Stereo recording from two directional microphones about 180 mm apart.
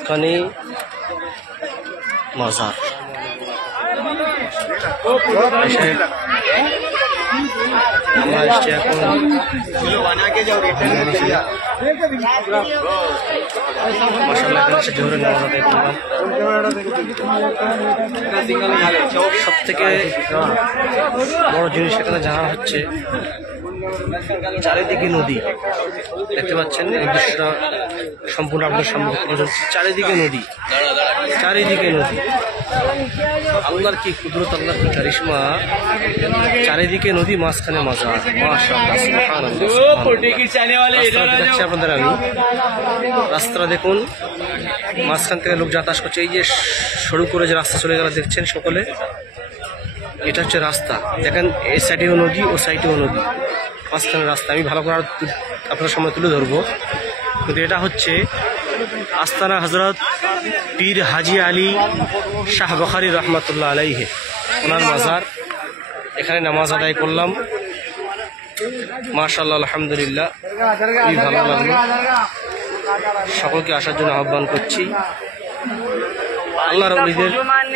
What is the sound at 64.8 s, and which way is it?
Speech, 15° right (ahead or behind).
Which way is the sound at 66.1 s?
5° right (ahead or behind).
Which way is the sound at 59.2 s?
15° left (ahead or behind).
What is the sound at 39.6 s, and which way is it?
A man's voice, 35° right (ahead or behind).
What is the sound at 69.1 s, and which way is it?
A man's voice, centre (ahead or behind).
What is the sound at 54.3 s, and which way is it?
Speech, 5° right (ahead or behind).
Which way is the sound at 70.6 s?
30° right (ahead or behind).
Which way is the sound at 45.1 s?
Centre (ahead or behind).